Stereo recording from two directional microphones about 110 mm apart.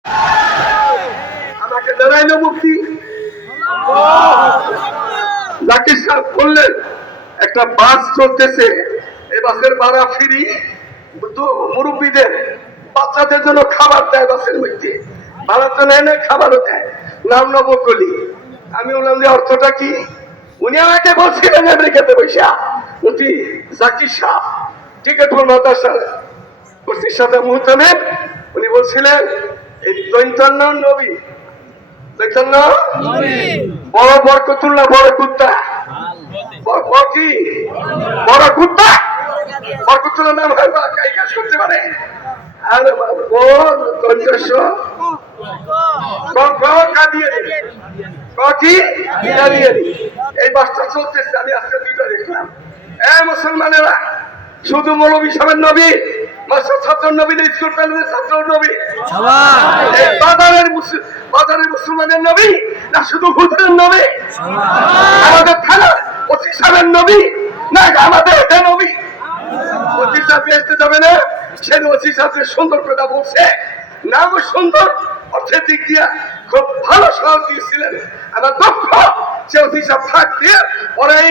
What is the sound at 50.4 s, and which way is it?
A man's voice, 30° left (ahead or behind).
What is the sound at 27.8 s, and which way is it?
A man's voice, 40° left (ahead or behind).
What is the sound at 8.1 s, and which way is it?
A man's voice, 35° left (ahead or behind).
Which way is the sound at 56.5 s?
30° left (ahead or behind).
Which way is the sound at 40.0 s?
30° left (ahead or behind).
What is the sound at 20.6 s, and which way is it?
A man's voice, 30° left (ahead or behind).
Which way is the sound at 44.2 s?
30° left (ahead or behind).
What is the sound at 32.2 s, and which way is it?
A man's voice, 35° left (ahead or behind).